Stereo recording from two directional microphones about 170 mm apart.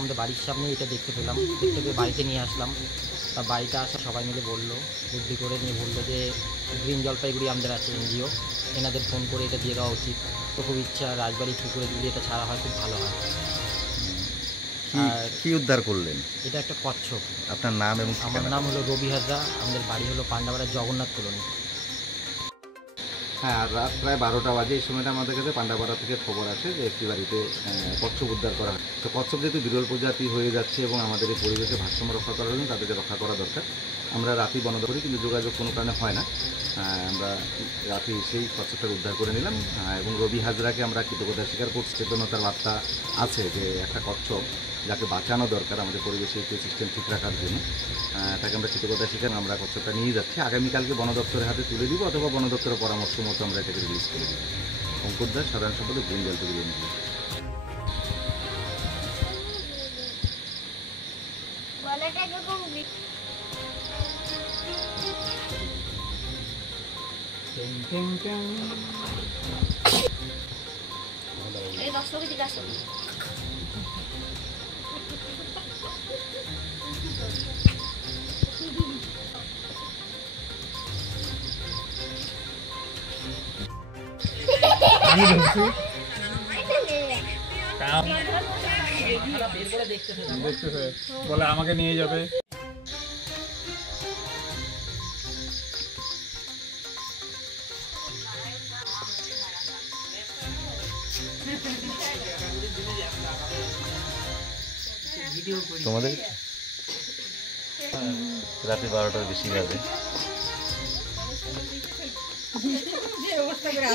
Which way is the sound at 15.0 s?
5° right (ahead or behind).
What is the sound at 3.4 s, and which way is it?
Speech, 5° right (ahead or behind).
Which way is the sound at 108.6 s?
Centre (ahead or behind).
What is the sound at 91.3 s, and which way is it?
Speech, 20° right (ahead or behind).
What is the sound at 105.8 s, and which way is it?
Speech, 5° right (ahead or behind).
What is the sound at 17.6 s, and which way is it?
Speech, 5° right (ahead or behind).